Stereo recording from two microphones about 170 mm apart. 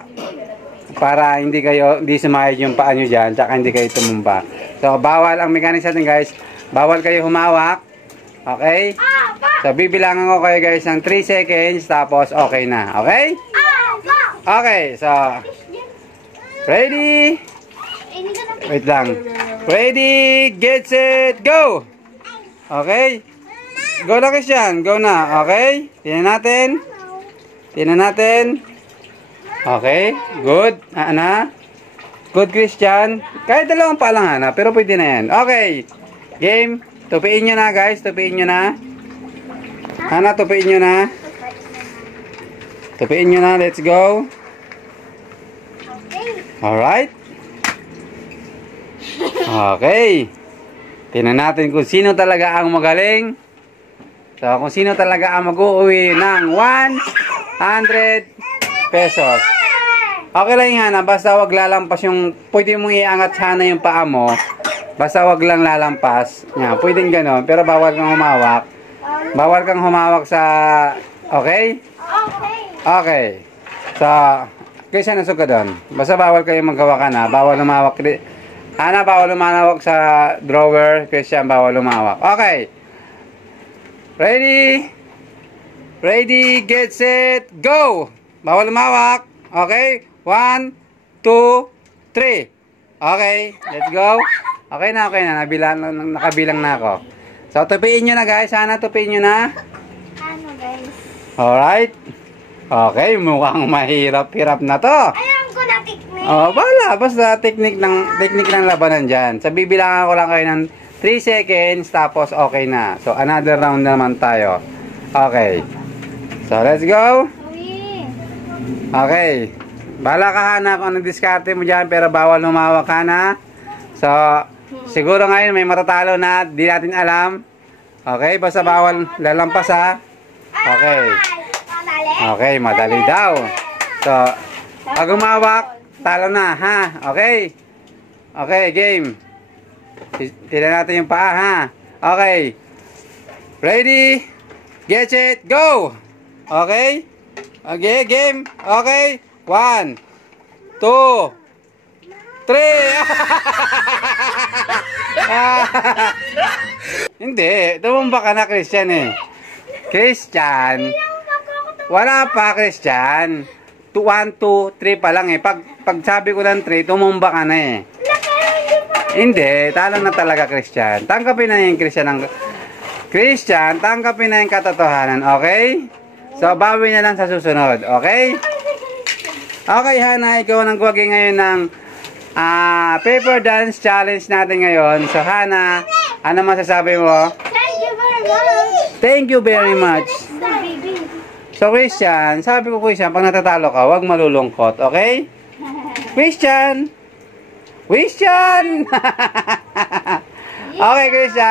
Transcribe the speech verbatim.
Para hindi kayo, hindi sumayad yung paa nyo dyan, tsaka hindi kayo tumumba. So, bawal ang mechanics natin guys. Bawal kayo humawak. Okay? So, bibilangan ko kayo guys ng three seconds, tapos okay na. Okay? Okay, so, ready? Wait lang. Ready, get set, go! Okay? Go na Christian, go na. Okay? Tingnan natin. Tingnan natin. Okay, good. Ana. Good Christian. Kahit dalawang pa lang Ana, pero pwede na yan. Okay. Game. Tupiin nyo na guys, tupiin nyo na. Ana, tupiin nyo na. Tupiin nyo na, let's go. Alright. Okay. Tingnan natin kung sino talaga ang magaling. So, kung sino talaga ang mag-uwi ng one hundred pesos. Okay lang yung Hana, basta wag lalampas yung, pwede mong iangat sana yung paa mo. Basta wag lang lalampas. Yan, pwedeng ganon, pero bawal kang humawak. Bawal kang humawak sa, okay? Okay. So, kaysa nasog ka doon. Basta bawal kayo maggawa ka na, bawal humawak. Hana, bawal humawak sa drawer, Christian, bawal humawak. Okay. Ready? Ready, get set, go! Bawal lumawak. Okay? One, two, three. Okay, let's go. Okay na, okay na. Nabilang, nakabilang na ako. So, tupiin nyo na guys. Sana tupiin nyo na. Ano guys? Alright. Okay, mukhang mahirap-hirap na to. Alam ko na technique. Oh, bala. Basta technique ng, technique ng labanan dyan. So, bibilangan ko lang kayo ng three seconds, tapos okay na. So, another round naman tayo. Okay. So, let's go. Okay. Bala ka Hana kung anong diskarte mo dyan, pero bawal humawak Hana. So, siguro ngayon may matatalo na, di natin alam. Okay, basta bawal lalampas ha. Okay. Okay, madali daw. So, pag humawak, talo na ha. Okay. Okay, game. Tignan natin yung paa ha. Okay. Ready? Get it, go! Okay? Okay, game. Okay. One, two, three. Hindi. Tumumba ka na, Christian eh. Christian. Wala pa, Christian. Two, one, two, three pa lang eh. Pag, pag sabi ko ng three, tumumba ka na eh. Hindi. Talo na talaga, Christian. Tanggapin na yung Christian ang... Christian, tanggapin na yung katotohanan. Okay? So, bawi na lang sa susunod. Okay? Okay, Hana, ikaw ang guwagi ngayon ng uh, paper dance challenge natin ngayon. So, Hana, ano masasabi mo? Thank you very much. Thank you very much. So, Christian, sabi ko, Christian, pag natatalo ka, huwag malulungkot. Okay? Christian! Christian! Okay, Christian.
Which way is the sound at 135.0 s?
15° left (ahead or behind).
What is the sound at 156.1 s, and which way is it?
Snicker, centre (ahead or behind).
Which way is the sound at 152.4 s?
15° left (ahead or behind).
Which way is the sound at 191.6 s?
15° left (ahead or behind).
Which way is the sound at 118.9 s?
15° left (ahead or behind).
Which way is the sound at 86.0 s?
10° left (ahead or behind).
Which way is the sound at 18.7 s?
15° left (ahead or behind).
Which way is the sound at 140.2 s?
15° left (ahead or behind).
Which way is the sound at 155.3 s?
20° left (ahead or behind).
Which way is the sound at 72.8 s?
15° left (ahead or behind).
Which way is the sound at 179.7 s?
20° left (ahead or behind).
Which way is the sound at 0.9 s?
15° left (ahead or behind).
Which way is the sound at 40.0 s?
5° left (ahead or behind).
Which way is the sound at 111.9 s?
15° left (ahead or behind).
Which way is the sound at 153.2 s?
20° left (ahead or behind).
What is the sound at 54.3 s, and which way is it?
A man's voice, 10° left (ahead or behind).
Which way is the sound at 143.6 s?
15° left (ahead or behind).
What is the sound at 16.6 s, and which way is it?
Speech, 15° left (ahead or behind).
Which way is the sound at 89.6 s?
15° left (ahead or behind).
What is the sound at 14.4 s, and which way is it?
Speech, 10° left (ahead or behind).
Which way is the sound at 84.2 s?
15° left (ahead or behind).